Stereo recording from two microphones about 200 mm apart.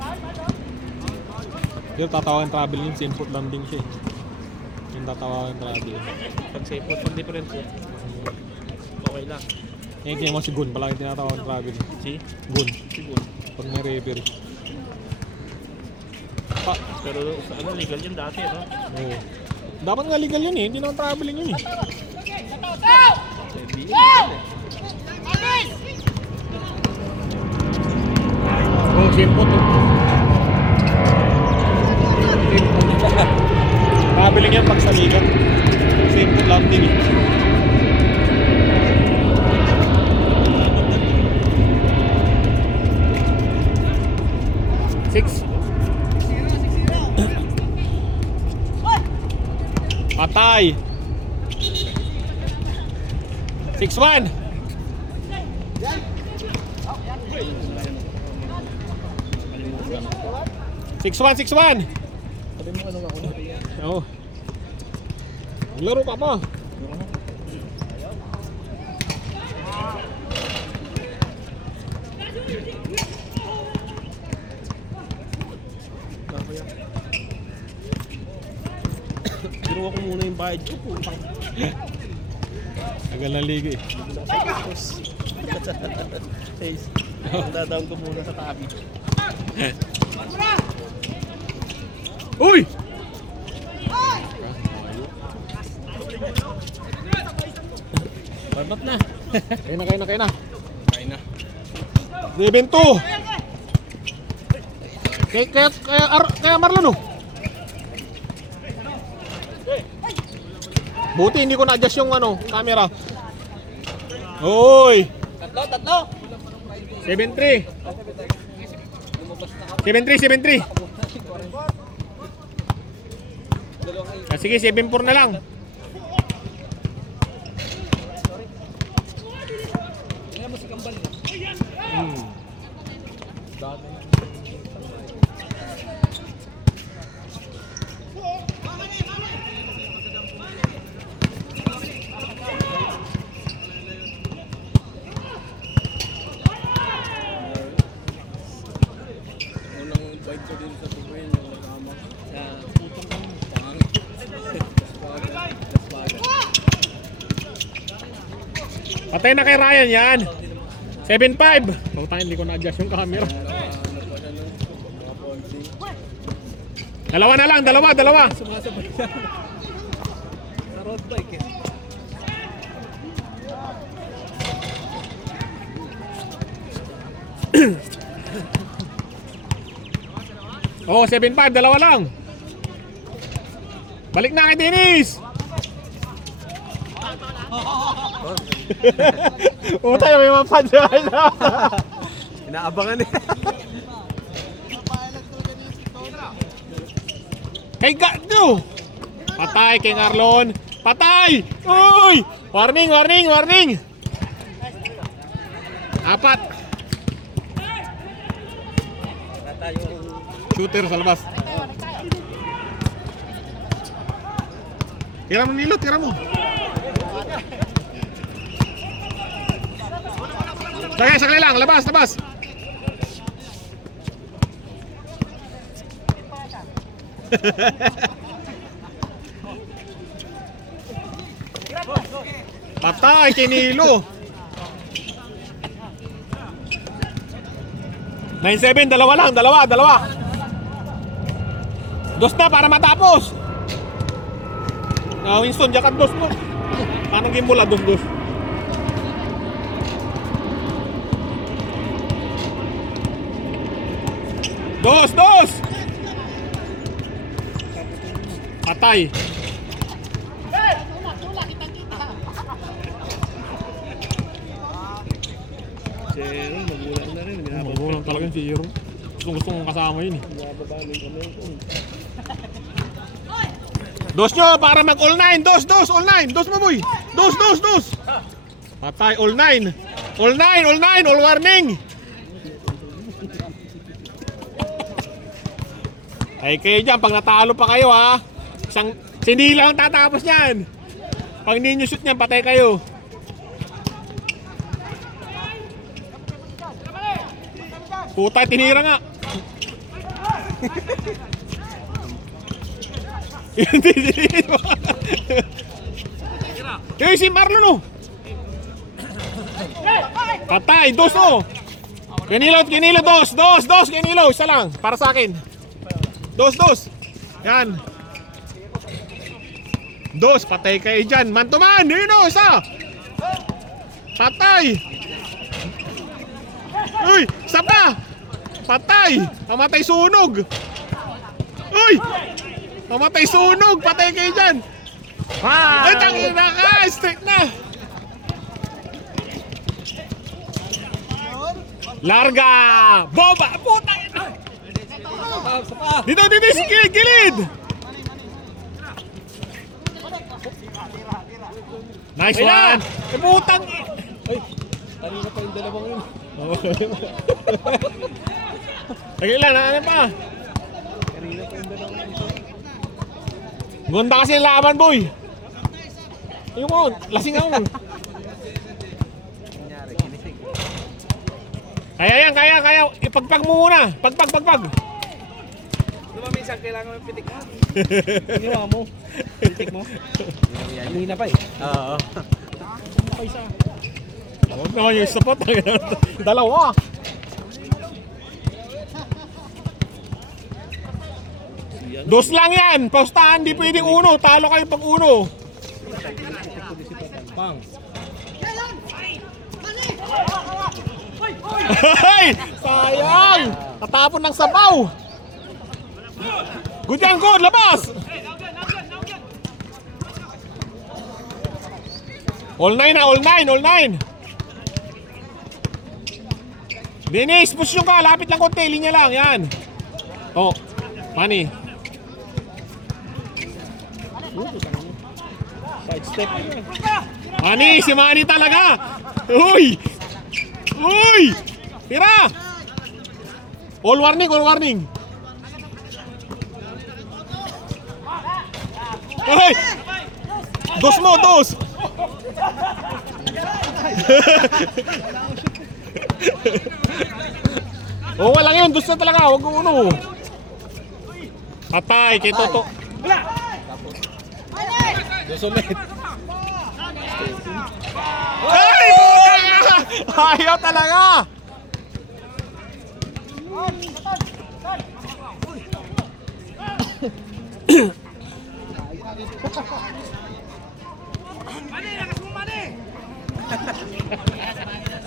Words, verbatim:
Pero tatawagan travel yun, same foot landing siya eh. Yung tatawagan travel. Pag same foot, pag different foot, okay lang. Eh, kaya mo si Gun, palagi tinatawagan travel. Si? Gun. Si Gun. Pag may referee. Pa. Pero ano, legal yun dati, no? Oo. Dapat nga legal yun eh, hindi naman traveling yun eh. Hindi yun eh. Oh, same foot eh. Traveling yan pag sa liga. Same foot landing eh. Six. Patay. Six one. Six one, six one. Sabi mo ano ako na? Oo. Laro pa mo. Pero ako muna yung bayad ko po. Tagal na liga eh. Dadaan ko muna sa tabi. Uy! Barbat na. Kaya na, kaya na, kaya na. Kaya na. seven two. Kaya, kaya, kaya, kaya Marlon oh. Buti hindi ko na-adjust yung ano, camera. Uy! Tatlo, tatlo. seven three. seven three, seven three. Ah, sige, seven four na lang. Hmm. Patay na kay Ryan yan. seven five. Oh, tayo, hindi ko na-adjust yung camera. Dalawa na lang, dalawa, dalawa. Sumasabay siya. Sa road bike eh. Oh, seven five, dalawa lang. Balik na kay Dennis. Oo tayo, may mga fans na. Inaabangan eh. Kay Gado. Patay kay Arlon. Patay! Uy! Warning, warning, warning. Apat. Shooter sa labas. Tira mo nilo, tira mo. Sakay, sakay lang, labas, labas. Patay, kinilo. nine seven, dalawa lang, dalawa, dalawa. Dos na para matapos. Uh, Winston, jakat dos mo. Parang game mula, dos, dos. Dos, dos. Patay. Jero, magulang na rin. Magulang talaga yung si Jero. Gusto kong kasama yun eh. Dos nyo para mag all nine. Dos, dos, all nine. Dos mo boy. Dos, dos, dos. Patay, all nine. All nine, all nine, all warning. Ay kayo dyan, pag natalo pa kayo ha. Isang, hindi lang tatapos yan. Pag hindi nyo shoot nyan, patay kayo. Puta, tinira nga. Eh, si Marlon oh. Patay, dos oh. Kinilo, kinilo, dos, dos, dos, kinilo. Isa lang, para sa akin. Dos, dos. Yan. Dos, patay kayo dyan. Man to man, yun o, isa. Patay. Uy, isa pa. Patay. Pamatay sunog. Uy. Pamatay sunog. Patay kayo dyan. Ay, tangin na ka. Straight na. Larga. Boba. Puta. Dito, dito. Gilid, gilid. Nice one. Eh, putang. Ay, kanina pa yung dalawang yun. Lagi lang, ano pa? Kanina pa yung dalawang yun. Ganda kasi yung laban, boy. Ayun mo, lasing ako. Kaya yan, kaya, kaya. Ipagpag mo muna. Pagpag, pagpag. Naman minsan kailangan mo pitik mo. Ginawa mo. Pitik mo. Hindi na pa eh. Oo. Ano pa isa? Huwag naman yung isa pa. Dalawa. Dos lang yan. Paustahan, di pwedeng uno. Talo kayo pag uno. Pang. Hey! Sayang! Tatapon ng sabaw. Good yan, good. Labas! All nine na, all nine, all nine. Dennis, posisyon ka. Lapit lang konti. Linya lang, yan. Oh, Manny. Side step. Manny, si Manny talaga. Uy! Uy! Tira! All warning, all warning. Hey! Dos mo, dos! Oh, walang yun. Dos na talaga. Huwag kong uno. Patay, kay Toto. Dos ulit. Ay! Ayaw talaga! Mani, lakas mo, Mani!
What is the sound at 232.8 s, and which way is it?
Speech, 45° right (ahead or behind).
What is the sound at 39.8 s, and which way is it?
Vehicle, 25° right (ahead or behind).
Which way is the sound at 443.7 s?
40° right (ahead or behind).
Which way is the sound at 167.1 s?
45° left (ahead or behind).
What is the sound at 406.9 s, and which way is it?
Speech, 30° left (ahead or behind).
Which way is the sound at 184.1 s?
45° left (ahead or behind).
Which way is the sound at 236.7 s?
25° left (ahead or behind).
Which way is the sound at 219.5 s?
25° left (ahead or behind).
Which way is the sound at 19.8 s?
25° right (ahead or behind).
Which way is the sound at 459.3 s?
50° right (ahead or behind).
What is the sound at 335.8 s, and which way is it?
Speech, 50° right (ahead or behind).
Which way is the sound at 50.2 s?
35° right (ahead or behind).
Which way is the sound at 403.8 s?
25° left (ahead or behind).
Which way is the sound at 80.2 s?
15° right (ahead or behind).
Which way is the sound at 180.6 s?
45° left (ahead or behind).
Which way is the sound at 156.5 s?
55° right (ahead or behind).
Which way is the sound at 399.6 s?
25° right (ahead or behind).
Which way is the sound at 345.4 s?
35° left (ahead or behind).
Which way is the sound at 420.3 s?
35° left (ahead or behind).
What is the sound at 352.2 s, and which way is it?
A man's voice, 45° left (ahead or behind).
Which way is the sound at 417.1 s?
35° left (ahead or behind).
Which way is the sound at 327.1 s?
50° right (ahead or behind).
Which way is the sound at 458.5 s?
45° right (ahead or behind).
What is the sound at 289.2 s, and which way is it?
A man's voice, 35° left (ahead or behind).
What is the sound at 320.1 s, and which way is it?
Speech, 50° right (ahead or behind).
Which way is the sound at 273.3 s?
25° right (ahead or behind).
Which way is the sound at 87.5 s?
15° right (ahead or behind).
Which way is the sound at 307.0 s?
40° left (ahead or behind).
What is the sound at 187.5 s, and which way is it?
Fowl, 25° right (ahead or behind).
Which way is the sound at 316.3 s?
40° right (ahead or behind).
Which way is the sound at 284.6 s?
30° left (ahead or behind).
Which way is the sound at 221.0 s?
50° right (ahead or behind).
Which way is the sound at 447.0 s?
55° right (ahead or behind).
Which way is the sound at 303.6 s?
40° left (ahead or behind).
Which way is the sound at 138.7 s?
20° right (ahead or behind).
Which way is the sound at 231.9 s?
20° left (ahead or behind).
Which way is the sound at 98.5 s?
45° left (ahead or behind).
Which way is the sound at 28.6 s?
20° left (ahead or behind).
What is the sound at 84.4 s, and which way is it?
Speech, 5° left (ahead or behind).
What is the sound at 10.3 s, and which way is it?
Speech, 25° right (ahead or behind).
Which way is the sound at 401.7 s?
40° left (ahead or behind).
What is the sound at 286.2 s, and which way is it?
Speech, 35° left (ahead or behind).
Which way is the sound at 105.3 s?
20° right (ahead or behind).